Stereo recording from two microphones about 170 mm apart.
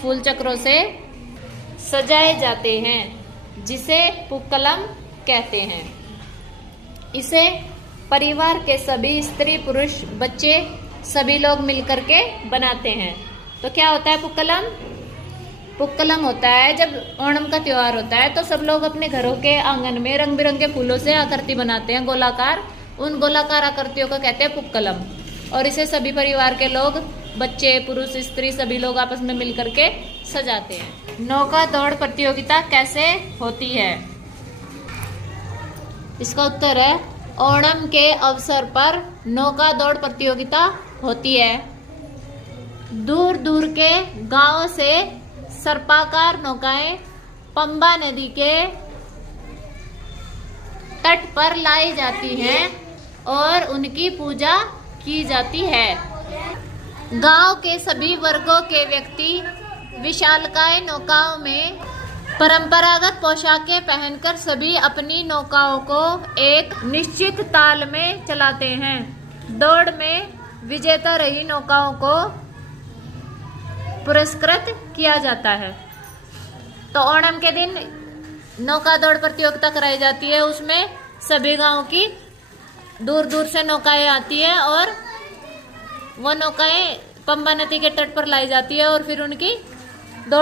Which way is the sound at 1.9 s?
10° left (ahead or behind).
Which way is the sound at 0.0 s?
25° left (ahead or behind).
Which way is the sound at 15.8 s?
15° left (ahead or behind).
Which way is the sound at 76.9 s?
15° left (ahead or behind).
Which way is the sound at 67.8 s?
10° left (ahead or behind).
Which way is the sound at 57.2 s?
25° left (ahead or behind).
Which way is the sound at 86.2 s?
35° left (ahead or behind).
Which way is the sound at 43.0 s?
35° left (ahead or behind).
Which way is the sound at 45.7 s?
35° left (ahead or behind).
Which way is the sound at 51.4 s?
15° right (ahead or behind).